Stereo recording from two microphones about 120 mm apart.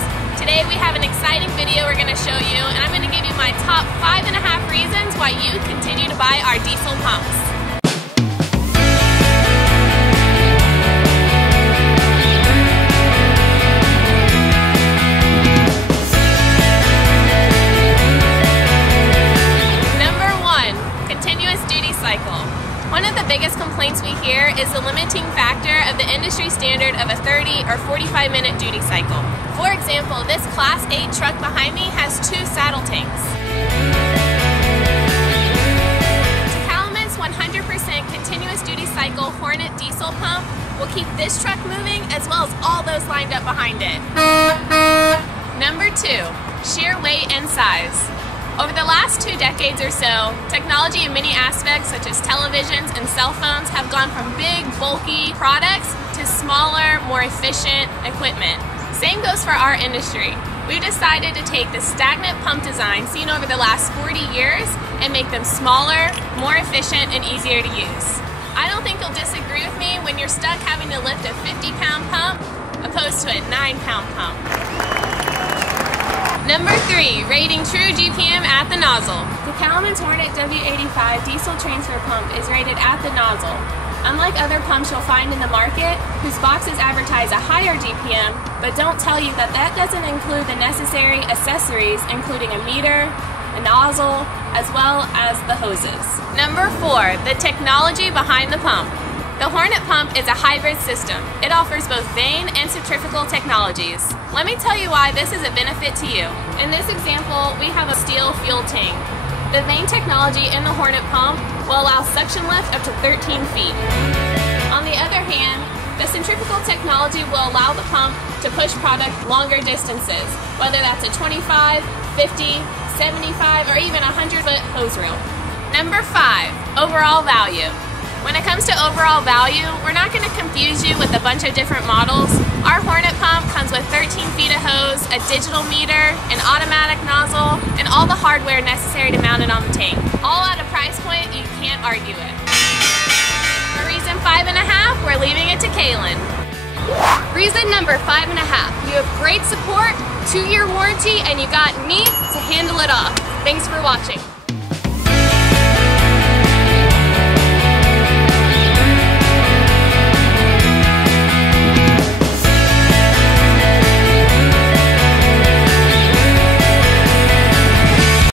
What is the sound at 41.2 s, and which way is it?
Speech, centre (ahead or behind).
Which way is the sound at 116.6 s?
45° right (ahead or behind).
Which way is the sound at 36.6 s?
Centre (ahead or behind).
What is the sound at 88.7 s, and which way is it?
Speech, 50° right (ahead or behind).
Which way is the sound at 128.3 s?
Centre (ahead or behind).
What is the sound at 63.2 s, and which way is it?
A woman's voice, centre (ahead or behind).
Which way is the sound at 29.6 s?
Centre (ahead or behind).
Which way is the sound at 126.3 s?
Centre (ahead or behind).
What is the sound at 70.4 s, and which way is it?
A woman's voice, centre (ahead or behind).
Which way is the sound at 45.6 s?
Centre (ahead or behind).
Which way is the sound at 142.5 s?
Centre (ahead or behind).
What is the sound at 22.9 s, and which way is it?
Speech, 5° left (ahead or behind).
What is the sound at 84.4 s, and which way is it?
A woman's voice, 50° right (ahead or behind).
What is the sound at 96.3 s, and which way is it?
A woman's voice, centre (ahead or behind).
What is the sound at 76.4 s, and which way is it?
A woman's voice, 5° right (ahead or behind).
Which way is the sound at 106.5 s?
35° left (ahead or behind).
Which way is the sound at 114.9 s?
45° right (ahead or behind).